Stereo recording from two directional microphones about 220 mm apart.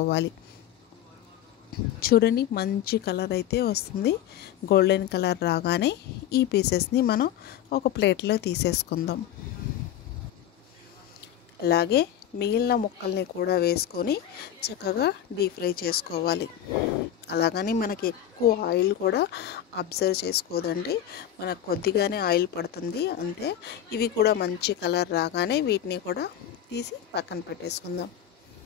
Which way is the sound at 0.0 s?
55° left (ahead or behind).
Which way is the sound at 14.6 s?
45° left (ahead or behind).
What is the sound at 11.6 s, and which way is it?
Speech, 45° left (ahead or behind).